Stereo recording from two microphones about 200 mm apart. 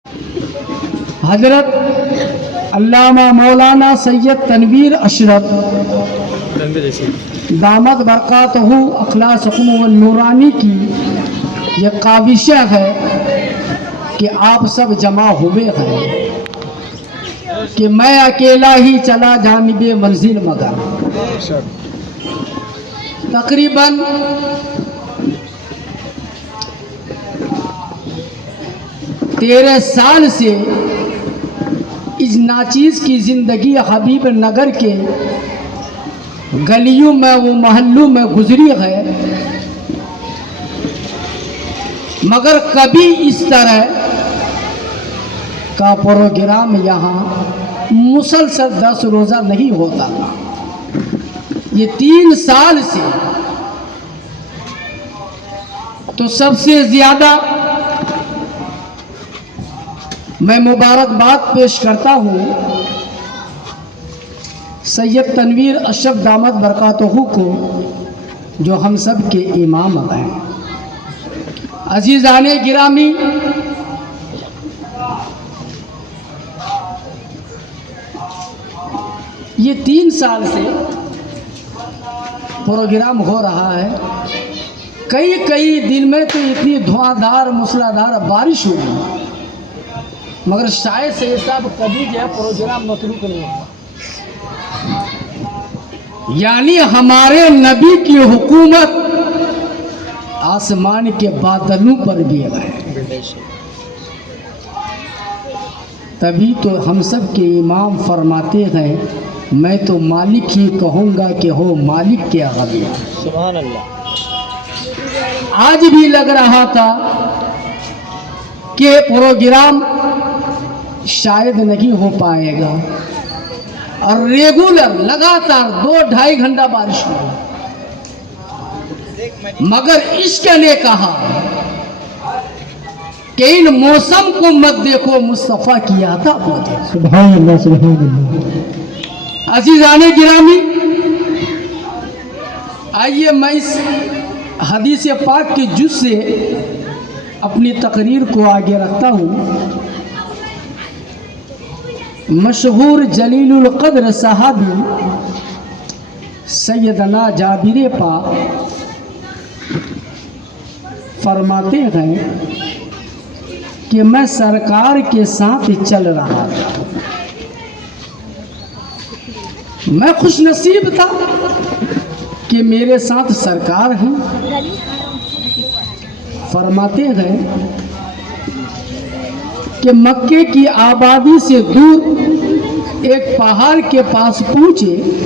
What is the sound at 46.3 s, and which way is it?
Speech, 45° right (ahead or behind).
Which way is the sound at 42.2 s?
45° right (ahead or behind).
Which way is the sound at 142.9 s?
45° right (ahead or behind).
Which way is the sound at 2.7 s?
45° right (ahead or behind).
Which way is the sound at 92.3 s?
40° right (ahead or behind).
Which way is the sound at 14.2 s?
45° right (ahead or behind).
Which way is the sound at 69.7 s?
40° right (ahead or behind).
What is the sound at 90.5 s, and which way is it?
A man's voice, 45° right (ahead or behind).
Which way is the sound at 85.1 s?
45° right (ahead or behind).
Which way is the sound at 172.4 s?
45° right (ahead or behind).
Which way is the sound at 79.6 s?
45° right (ahead or behind).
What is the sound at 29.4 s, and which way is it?
A woman's voice, 45° right (ahead or behind).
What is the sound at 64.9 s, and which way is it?
Speech, 45° right (ahead or behind).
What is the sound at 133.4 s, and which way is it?
A man's voice, 45° right (ahead or behind).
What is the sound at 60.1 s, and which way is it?
Speech, 45° right (ahead or behind).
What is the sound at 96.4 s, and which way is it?
A man's voice, 45° right (ahead or behind).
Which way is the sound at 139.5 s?
45° right (ahead or behind).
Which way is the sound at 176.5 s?
45° right (ahead or behind).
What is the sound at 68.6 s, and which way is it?
Speech, 40° right (ahead or behind).